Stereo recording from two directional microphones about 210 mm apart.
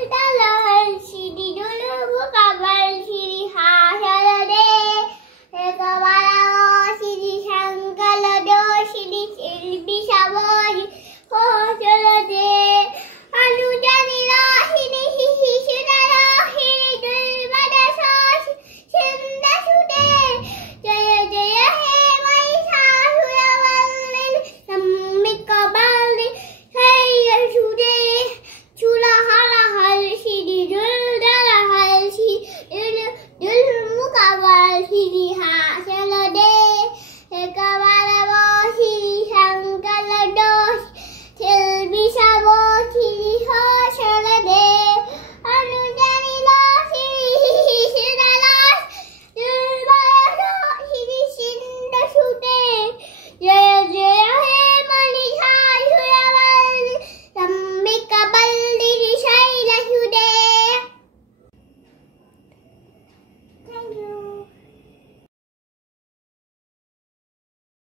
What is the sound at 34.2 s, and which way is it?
Child singing, 15° left (ahead or behind).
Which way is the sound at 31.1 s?
15° left (ahead or behind).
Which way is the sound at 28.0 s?
10° left (ahead or behind).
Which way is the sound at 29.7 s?
40° left (ahead or behind).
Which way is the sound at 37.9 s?
15° left (ahead or behind).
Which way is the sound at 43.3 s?
15° left (ahead or behind).